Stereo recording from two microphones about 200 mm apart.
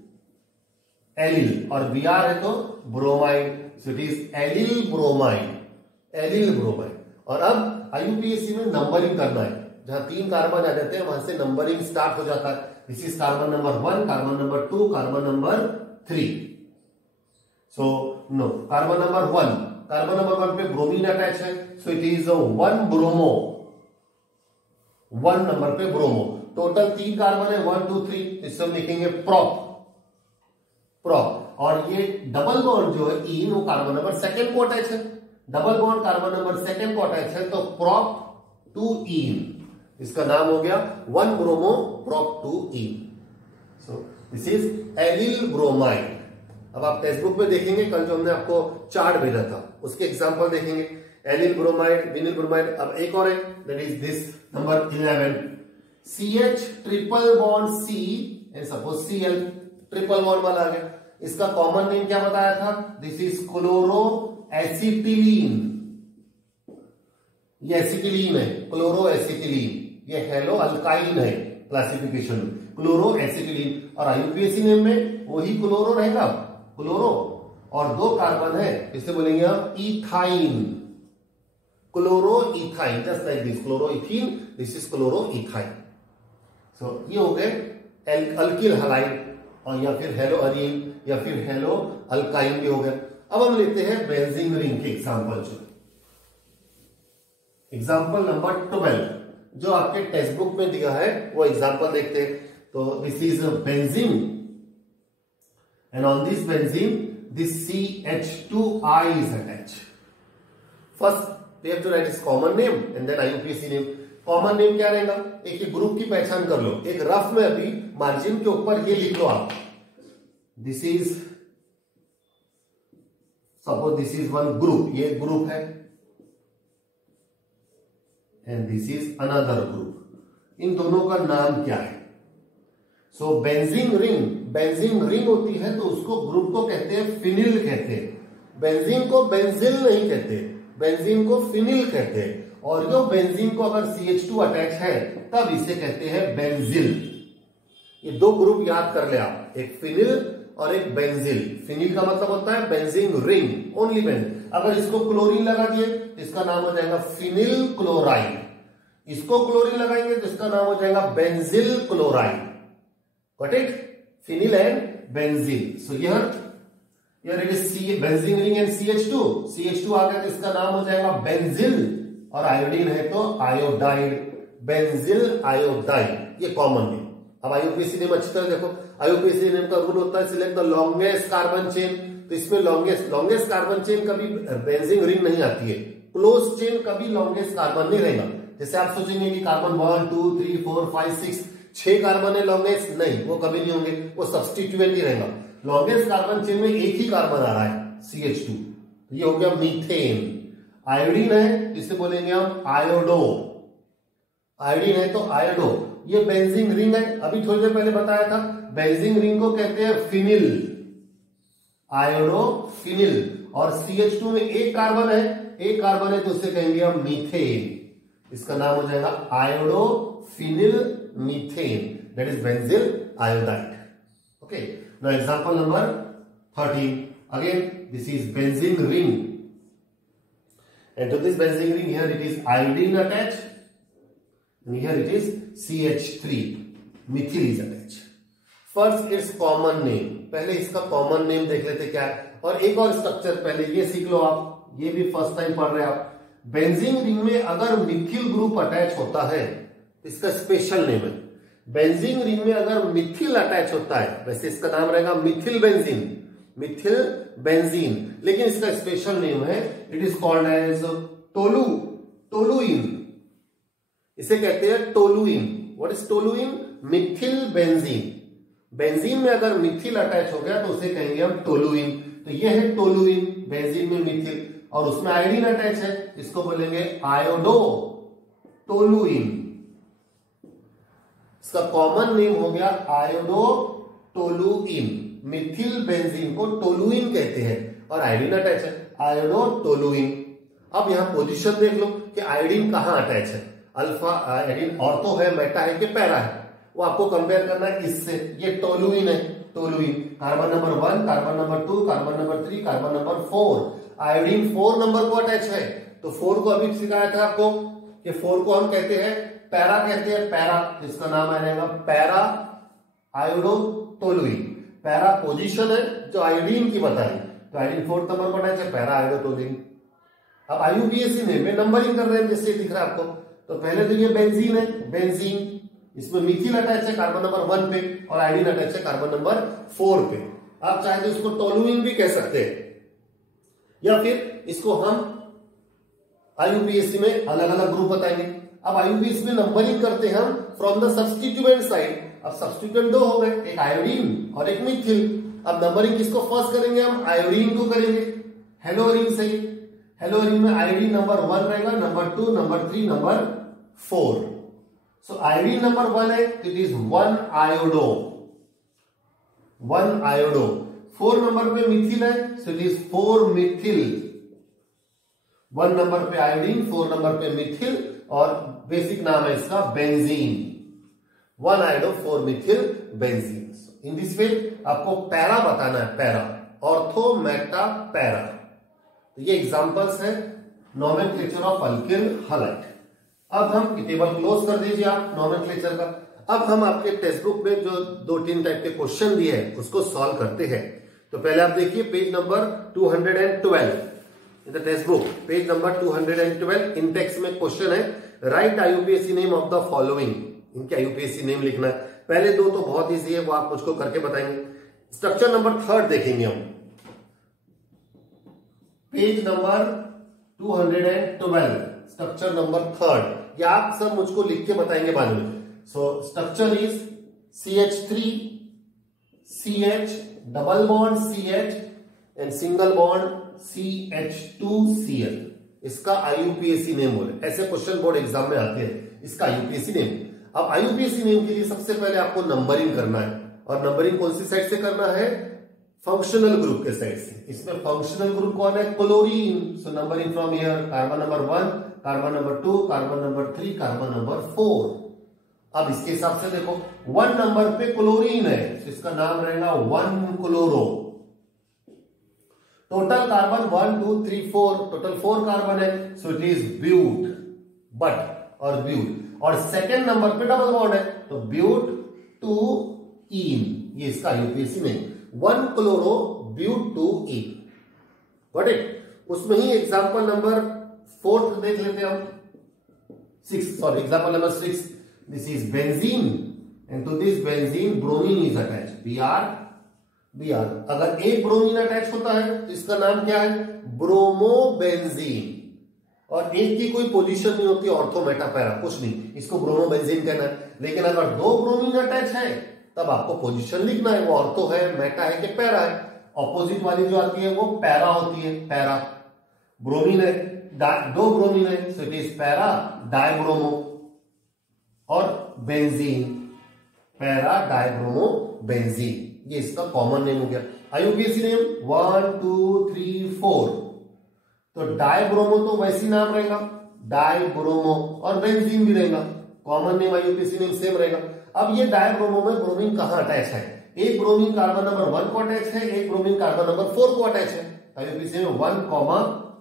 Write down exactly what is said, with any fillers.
Allele, और B are है तो bromide, so it is allele bromide, allele bromide. और अब आईयूपीएसी में नंबरिंग करना है, जहां तीन कार्बन आ जाते हैं वहां से नंबरिंग स्टार्ट हो जाता है। This is carbon number one, carbon number two, carbon number three. So no, carbon number one, carbon number one पे ब्रोमीन अटैच है, so it is one bromo, one number पे ब्रोमो। टोटल तीन carbon है, one two three, इससे हम लिखेंगे prop, prop. और ये डबल बॉन्ड जो है इन, वो कार्बन नंबर सेकेंड को अटैच है, double bond carbon number second को अटैच है, तो प्रोप टू इन, इसका नाम हो गया one bromo prop to in. So this is allele bromide. अब आप टेक्स्ट बुक में देखेंगे, कल जो हमने आपको चार्ट भेजा था उसके एग्जांपल देखेंगे, एलिल ब्रोमाइड, विनिल ब्रोमाइड। अब एक और है, that is this number eleven, C H triple bond C and suppose C L, triple bond वाला आ गया। इसका कॉमन नेम क्या बताया था? दिस इज क्लोरो एसिटिलीन, ये एसिटिलीन है, क्लोरो एसिटिलीन, ये हेलो अल्काइन है क्लासिफिकेशन में, क्लोरो एसिटिलीन। और आईयूपीएसी नेम में वही क्लोरो रहेगा, क्लोरो, और दो कार्बन है, इससे बोलेंगे हम ethyne, chloro ethyne, just like this, chloro ethene, this is chloro ethyne. सो ये हो गए अल्किल हैलाइड, और या फिर हेलो अरीन, या फिर हेलो अल्काइन भी हो गए। अब हम लेते हैं बेंजीन रिंग के एग्जाम्पल। जो एग्जाम्पल नंबर ट्वेल्व जो आपके टेक्स्ट बुक में दिया है वो एग्जाम्पल देखते हैं। तो this is benzene, and on this benzene this C H two I is attach. First we have to right is common name and then IUPAC name. Common name क्या रहेगा? एक ही ग्रुप की पहचान कर लो, एक रफ में अभी मार्जिन के ऊपर ये लिख लो आप, this is suppose this is one group, ये ग्रुप है, and this is another group. इन दोनों का नाम क्या है? सो बेंजीन रिंग, बेंजीन रिंग होती है तो उसको ग्रुप को कहते हैं फिनिल कहते हैं। बेंजीन को बेंजिल नहीं कहते, बेंजीन को फिनिल कहते हैं। और जो बेंजीन को अगर सी एच टू अटैच है तब इसे कहते हैं बेंजिल। ये दो ग्रुप याद कर ले आप, एक फिनिल और एक बेंजिल। फिनिल का मतलब होता है बेंजीन रिंग, ओनली बेंजीन। अगर इसको क्लोरीन लगा दिए तो इसका नाम हो जाएगा फिनिल क्लोराइड, इसको क्लोरीन लगाएंगे तो इसका नाम हो जाएगा benzyl chloride. Got it? Phenyl and benzene. So here here it is C benzene ring and C H two, C H two आ गया तो इसका नाम हो जाएगा बेंजिल, और आयोडीन है तो आयोडाइड, बेंजिल आयोडाइड, ये कॉमन नेम। अब आईयूपीएसी नेम अच्छी तरह देखो, आईयूपीएसी नेम का रूल होता है select the longest carbon chain. तो इसमें लॉन्गेस्ट लॉन्गेस्ट कार्बन चेन कभी बेंजीन रिंग नहीं आती है, क्लोज चेन कभी लॉन्गेस्ट कार्बन नहीं रहेगा। जैसे आप सोचेंगे कि carbon one two three four five six, छह कार्बन है लॉन्गेस्ट, नहीं, वो कभी नहीं होंगे, वो सब्स्टिट्यूएंट ही रहेगा। लॉन्गेस्ट कार्बन चेन में एक ही कार्बन आ रहा है सी एच टू, ये हो गया मीथेन। आयोडीन है जिसे बोलेंगे हम आयोडो, आयोडीन है तो आयोडो, ये बेंजीन रिंग है। अभी थोड़ी देर पहले बताया था बेंजीन रिंग को कहते हैं फिनिल, आयोडो फिनिल। और सी एच टू में एक कार्बन है, एक कार्बन है तो उसे कहेंगे हम मीथेन, इसका नाम हो जाएगा iodo phenyl methane, that is benzyl iodide. Okay, now example number thirteen, again this is benzene ring, and to this benzene ring here it is iodine attached, and here it is C H three, methyl is attached. First its common name, पहले इसका common name देख लेते क्या है। और एक और structure पहले ये सीख लो आप, ये भी फर्स्ट टाइम पढ़ रहे हैं आप। बेंजीन रिंग में अगर मिथिल ग्रुप अटैच होता है इसका स्पेशल नेम है। बेंजीन रिंग में अगर मिथिल अटैच होता है, वैसे इसका नाम रहेगा मिथिल बेंजीन, मिथिल बेंजीन, लेकिन इसका स्पेशल नेम है, it is called as tolu, toluene, इसे कहते हैं toluene. What is toluene? Mithil benzene. Benzene में अगर मिथिल अटैच हो गया तो उसे कहेंगे हम टोलुइन। तो ये है टोलुइन, बेंजीन में मिथिल, और उसमें आयोडीन अटैच है, इसको बोलेंगे आयोडो टोलुइन। इसका कॉमन नेम हो गया आयोडोटोलुइन। मिथिल बेंजीन को टोलुइन कहते हैं और आयोडीन अटैच है, आयोडोटोलुइन। अब यहां पोजीशन देख लो कि आयोडीन कहां अटैच है। अल्फा आयोडीन ऑर्थो है, मेटा है कि पैरा है, वो आपको कंपेयर करना है इससे। ये टोलुइन है, toluene carbon number one, carbon number two, carbon number three, carbon number four. Iodine four number को अटैच है, तो फोर को अभी सिखाया था आपको कि फोर को हम कहते हैं पैरा, कहते हैं पैरा, जिसका नाम आएगा पैरा आयोडोटोलुइन। पैरा पोजीशन है जो आयोडीन की बताई, तो आयोडीन फोर्थ नंबर पर अटैच है, पैरा आयोडोटोलुइन। अब आईयूपीएसी नेम में नंबरिंग कर रहे हैं, जैसे दिख रहा है आपको। तो पहले तो ये बेंजीन है, बेंजीन, इसमें मिथिल अटैच है कार्बन नंबर वन पे और आयोडीन अटैच है कार्बन नंबर फोर पे। आप चाहे तो इसको टोलुइन भी कह सकते हैं, या फिर इसको हम आईयूपीएसी में अलग अलग ग्रुप बताएंगे। अब आईयूपीएसी में नंबरिंग करते हैं हम फ्रॉम द सब्स्टिट्यूएंट साइड। अब सब्स्टिट्यूएंट दो हो गए, एक आयोडीन और एक मिथिल। अब नंबरिंग किसको फर्स्ट करेंगे हम, आयोडीन को करेंगे। हेलोरीन से, हेलोरीन में आयोडीन नंबर वन रहेगा, number two, number three, number four. सो आयोडीन नंबर वन है, it is one iodo, one iodo. Four number पे मिथिल है, so it is four Mithil. One number पे आयोडीन, फोर नंबर पे मिथिल, और बेसिक नाम है इसका benzene. One iodo four Mithil benzene. In this way आपको पैरा बताना है, पैरा, ऑर्थो मेटा पैरा। तो ये एग्जांपल्स है नोमेनक्लेचर ऑफ अल्किल हैलाइड। अब हम टेबल क्लोज कर दीजिए आप नोमेनक्लेचर का। अब हम आपके टेक्स्ट बुक में जो दो तीन टाइप के क्वेश्चन दिए हैं उसको सॉल्व करते हैं। तो पहले आप देखिए page number two hundred twelve in the text book, page number two hundred twelve. In text में क्वेश्चन है, right IUPAC name of the following. इनके आईयूपीएसी नेम लिखना है। पहले दो तो बहुत इजी है, वो आप मुझको करके बताएंगे। स्ट्रक्चर नंबर थर्ड देखेंगे हम, page number two hundred twelve, structure number third. ये आप सब मुझको लिख के बताएंगे बाद में। So structure is C H three, C H, double bond C H and single bond C H two C L. इसका आईयूपीएसी नेम बोले, ऐसे क्वेश्चन बोर्ड एग्जाम में आते हैं। इसका आईयूपीएसी नेम। अब आईयूपीएसी नेम के लिए सबसे पहले आपको नंबरिंग करना है, और नंबरिंग कौन सी साइड से करना है, फंक्शनल ग्रुप के साइड से। इसमें फंक्शनल ग्रुप कौन है, chlorine. So numbering from here, carbon number one, carbon number two, carbon number three, carbon number four. अब इसके हिसाब से देखो, वन नंबर पे क्लोरीन है, तो इसका नाम रहेगा one chloro. Total carbon one two three four, total four carbon है, सो इट इज ब्यूट, बट और ब्यूट। और सेकेंड नंबर पे डबल बॉन्ड है, तो ब्यूट टू ईन। ये इसका IUPAC name, one chloro but two in. Got it. उसमें ही एग्जांपल नंबर फोर्थ देख लेते हैं हम, six, sorry example number six. This is benzene and to this benzene bromine is attach, B are, B are. अगर एक bromine attach होता है तो इसका नाम क्या है, ब्रोमोबेंजीन। और एक की कोई पोजीशन नहीं होती, ऑर्थो मेटा पैरा, कुछ नहीं, इसको ब्रोमोबेंजीन कहना है। लेकिन अगर दो ब्रोमीन अटैच है तब आपको पोजीशन लिखना है, वो ऑर्थो है, मेटा है कि पैरा है। ऑपोजिट वाली जो आती है वो पैरा होती है, पैरा। ब्रोमीन है, दो ब्रोमीन है, so it is para dibromo. और बेंजीन, पैरा डाइब्रोमो बेंजीन। ये इसका कॉमन नेम हो गया। IUPAC name one two three four. तो डाइब्रोमो तो वैसी नाम रहेगा, डाइब्रोमो, और बेंजीन भी रहेगा, common name IUPAC name same रहेगा। अब ये डाइब्रोमो में ब्रोमीन कहां अटैच है, एक ब्रोमीन कार्बन नंबर वन को अटैच है, एक ब्रोमीन कार्बन नंबर फोर को अटैच है। आईयूपीएसी में वन कॉमा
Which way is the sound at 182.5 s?
15° right (ahead or behind).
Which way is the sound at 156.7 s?
15° right (ahead or behind).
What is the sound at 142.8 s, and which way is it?
A man's voice, 15° left (ahead or behind).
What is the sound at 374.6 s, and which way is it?
A man's voice, 15° right (ahead or behind).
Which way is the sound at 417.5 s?
20° right (ahead or behind).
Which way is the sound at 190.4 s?
15° right (ahead or behind).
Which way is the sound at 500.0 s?
Centre (ahead or behind).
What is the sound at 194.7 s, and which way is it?
A man's voice, 15° right (ahead or behind).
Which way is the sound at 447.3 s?
Centre (ahead or behind).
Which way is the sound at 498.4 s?
15° right (ahead or behind).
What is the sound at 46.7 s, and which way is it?
A man's voice, 15° right (ahead or behind).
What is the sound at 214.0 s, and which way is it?
A man's voice, 15° right (ahead or behind).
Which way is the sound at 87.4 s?
15° right (ahead or behind).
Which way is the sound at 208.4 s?
Centre (ahead or behind).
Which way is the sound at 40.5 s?
15° right (ahead or behind).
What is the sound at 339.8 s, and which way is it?
A man's voice, 15° right (ahead or behind).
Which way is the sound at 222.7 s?
15° right (ahead or behind).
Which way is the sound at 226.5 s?
15° right (ahead or behind).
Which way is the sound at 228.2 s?
15° right (ahead or behind).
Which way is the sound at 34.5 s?
15° right (ahead or behind).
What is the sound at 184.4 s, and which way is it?
A man's voice, 15° right (ahead or behind).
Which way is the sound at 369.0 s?
Centre (ahead or behind).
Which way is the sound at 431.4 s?
15° right (ahead or behind).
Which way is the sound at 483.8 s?
15° right (ahead or behind).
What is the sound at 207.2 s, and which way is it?
A man's voice, 15° right (ahead or behind).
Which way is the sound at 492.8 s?
15° right (ahead or behind).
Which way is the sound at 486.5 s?
15° right (ahead or behind).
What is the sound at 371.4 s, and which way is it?
A man's voice, 15° right (ahead or behind).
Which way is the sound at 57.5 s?
15° right (ahead or behind).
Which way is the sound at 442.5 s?
5° right (ahead or behind).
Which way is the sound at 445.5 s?
15° right (ahead or behind).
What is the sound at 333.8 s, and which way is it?
A man's voice, 30° right (ahead or behind).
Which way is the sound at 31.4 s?
15° right (ahead or behind).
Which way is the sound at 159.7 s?
Centre (ahead or behind).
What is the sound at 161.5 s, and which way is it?
Speech, 15° right (ahead or behind).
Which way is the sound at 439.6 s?
15° right (ahead or behind).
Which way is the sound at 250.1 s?
15° right (ahead or behind).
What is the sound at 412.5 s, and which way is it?
Speech, 15° right (ahead or behind).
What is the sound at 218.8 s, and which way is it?
A man's voice, 15° right (ahead or behind).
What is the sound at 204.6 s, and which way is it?
A man's voice, 15° right (ahead or behind).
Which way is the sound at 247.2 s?
Centre (ahead or behind).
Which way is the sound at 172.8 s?
Centre (ahead or behind).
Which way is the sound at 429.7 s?
15° right (ahead or behind).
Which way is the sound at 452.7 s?
15° right (ahead or behind).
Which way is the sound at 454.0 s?
15° right (ahead or behind).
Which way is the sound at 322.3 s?
15° right (ahead or behind).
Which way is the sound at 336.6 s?
15° right (ahead or behind).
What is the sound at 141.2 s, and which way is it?
A man's voice, 15° right (ahead or behind).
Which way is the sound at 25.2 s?
15° right (ahead or behind).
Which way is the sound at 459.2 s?
10° right (ahead or behind).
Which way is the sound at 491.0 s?
15° right (ahead or behind).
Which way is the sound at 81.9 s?
15° right (ahead or behind).